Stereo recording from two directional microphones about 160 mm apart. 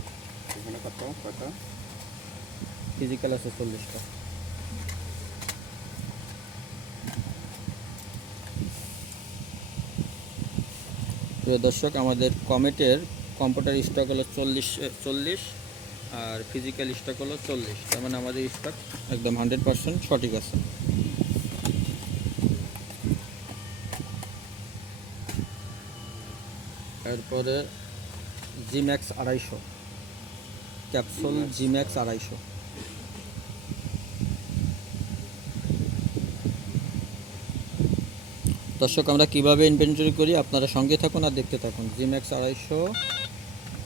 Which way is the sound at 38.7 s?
60° right (ahead or behind).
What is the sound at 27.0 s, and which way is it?
Speech, 90° right.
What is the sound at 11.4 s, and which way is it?
Speech, 70° right (ahead or behind).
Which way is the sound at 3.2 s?
60° right (ahead or behind).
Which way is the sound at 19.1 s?
60° right (ahead or behind).